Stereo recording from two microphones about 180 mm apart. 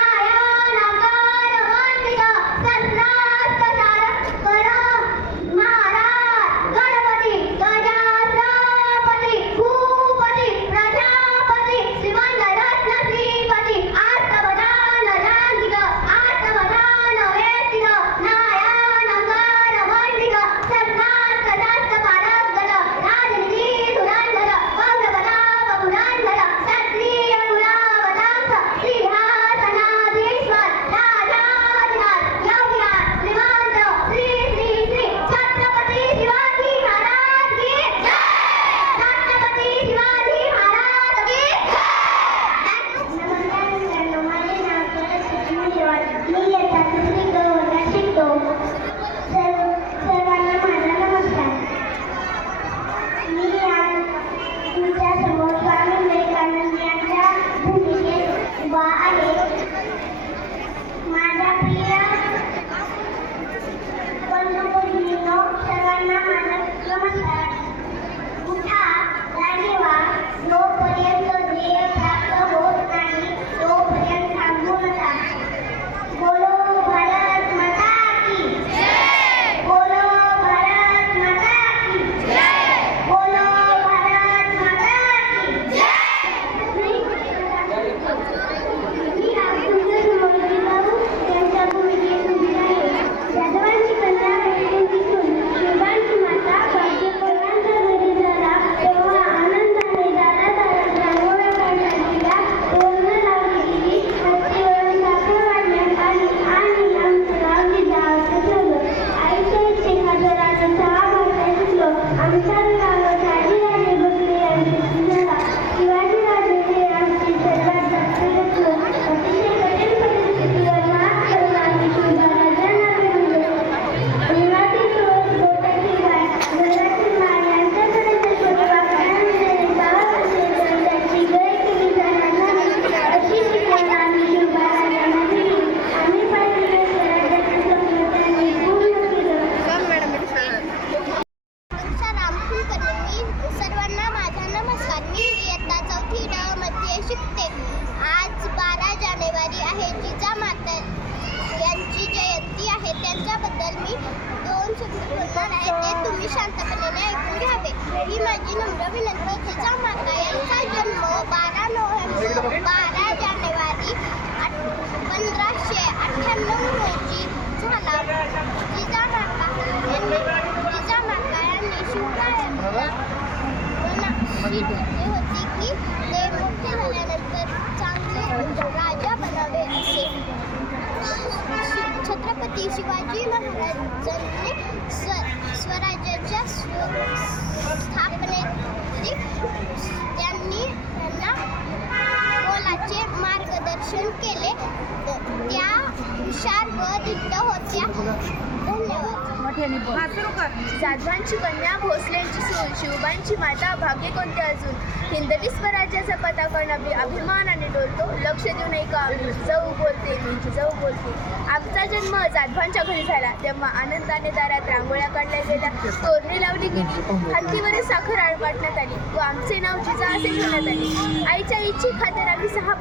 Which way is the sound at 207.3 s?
15° left (ahead or behind).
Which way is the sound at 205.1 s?
20° left (ahead or behind).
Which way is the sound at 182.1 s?
25° left (ahead or behind).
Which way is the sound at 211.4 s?
15° left (ahead or behind).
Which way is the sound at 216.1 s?
20° left (ahead or behind).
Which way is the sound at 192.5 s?
25° left (ahead or behind).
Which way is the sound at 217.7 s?
15° left (ahead or behind).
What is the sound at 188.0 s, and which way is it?
Vehicle, 25° left (ahead or behind).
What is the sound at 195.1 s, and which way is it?
Children playing, 25° left (ahead or behind).